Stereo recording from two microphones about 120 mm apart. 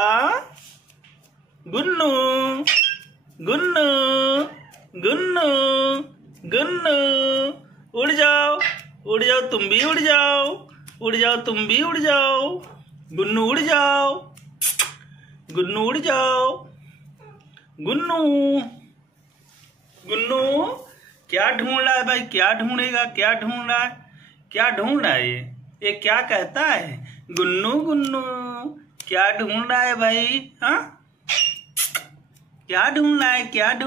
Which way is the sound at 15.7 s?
40° left (ahead or behind).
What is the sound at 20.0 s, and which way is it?
Speech, 30° left (ahead or behind).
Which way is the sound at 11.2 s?
40° left (ahead or behind).